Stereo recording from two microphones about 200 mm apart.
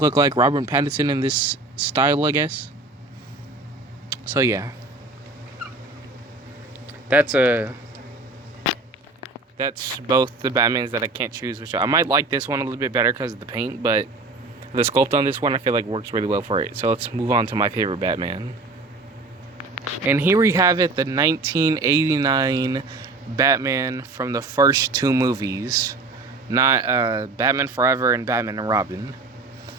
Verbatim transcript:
look like Robert Pattinson in this style, I guess. So yeah, that's a that's both the Batmans that I can't choose. Which I might like this one a little bit better because of the paint, but the sculpt on this one I feel like works really well for it. So let's move on to my favorite Batman. And here we have it, the nineteen eighty-nine Batman from the first two movies, not uh, Batman Forever and Batman and Robin.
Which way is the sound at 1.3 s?
5° right (ahead or behind).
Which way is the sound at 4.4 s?
15° right (ahead or behind).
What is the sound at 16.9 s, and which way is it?
Speech, 10° right (ahead or behind).